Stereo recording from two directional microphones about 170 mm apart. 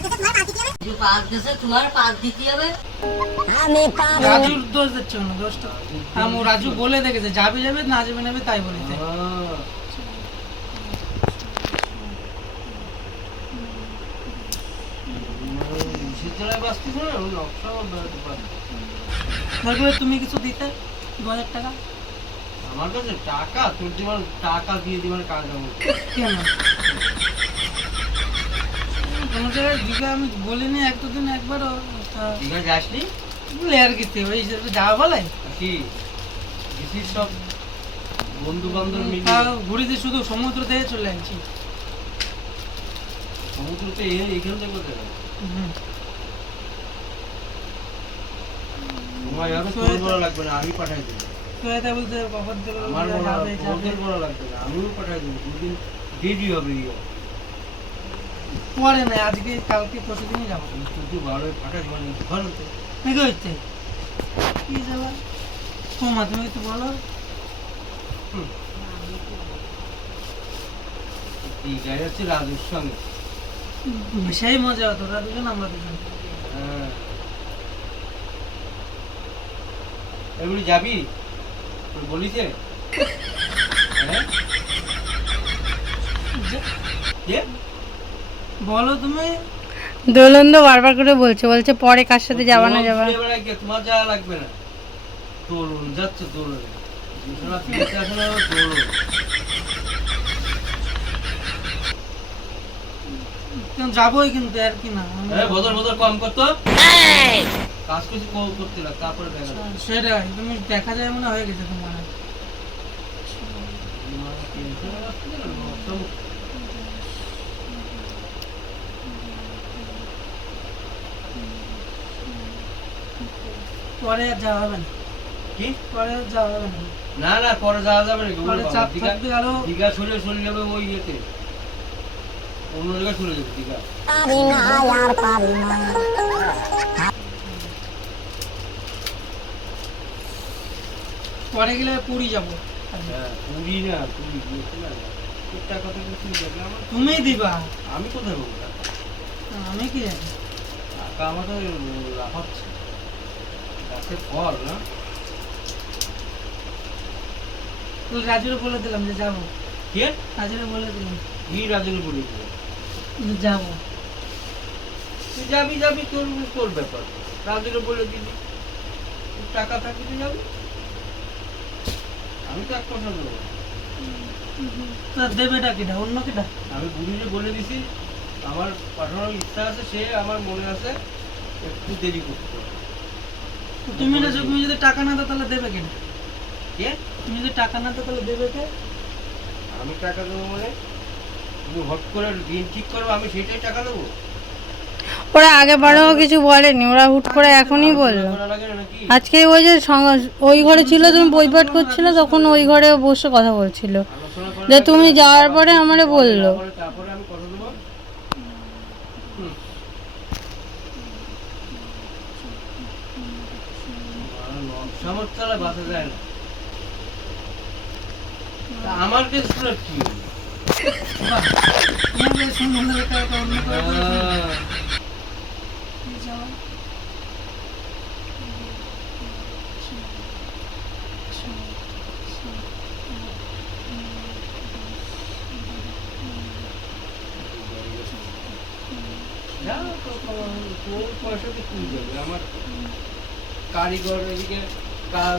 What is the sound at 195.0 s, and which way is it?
Speech, 15° right (ahead or behind).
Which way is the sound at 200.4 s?
40° right (ahead or behind).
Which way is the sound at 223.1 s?
Centre (ahead or behind).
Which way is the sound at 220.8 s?
Centre (ahead or behind).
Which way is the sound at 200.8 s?
35° right (ahead or behind).